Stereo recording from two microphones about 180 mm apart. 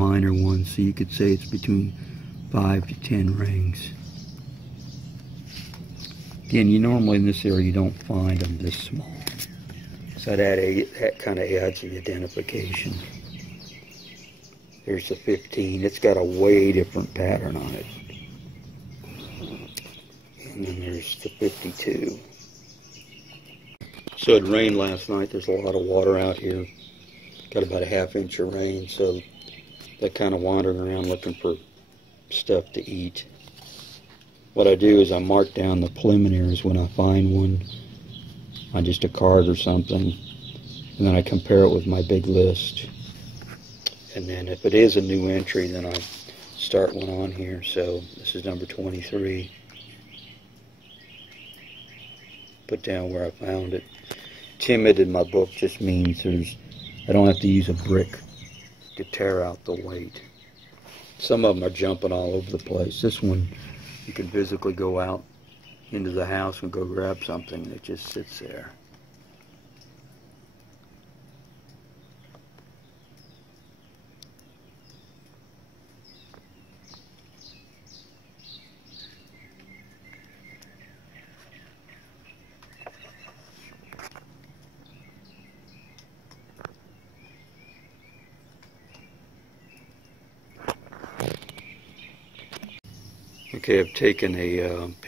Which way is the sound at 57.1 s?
5° left (ahead or behind).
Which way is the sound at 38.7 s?
50° left (ahead or behind).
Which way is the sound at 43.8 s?
10° left (ahead or behind).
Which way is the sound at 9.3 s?
10° left (ahead or behind).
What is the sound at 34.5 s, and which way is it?
Speech, 50° left (ahead or behind).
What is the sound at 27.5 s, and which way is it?
Speech, 45° left (ahead or behind).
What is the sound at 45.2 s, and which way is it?
Speech, 5° left (ahead or behind).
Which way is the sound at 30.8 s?
35° left (ahead or behind).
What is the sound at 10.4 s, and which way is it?
Speech, 15° left (ahead or behind).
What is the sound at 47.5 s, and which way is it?
Speech, 5° left (ahead or behind).